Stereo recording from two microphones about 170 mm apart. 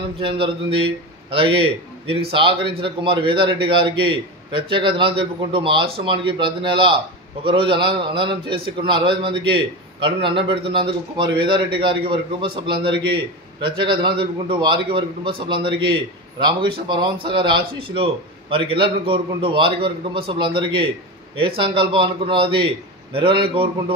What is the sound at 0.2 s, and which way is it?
A man's voice, 30° right (ahead or behind).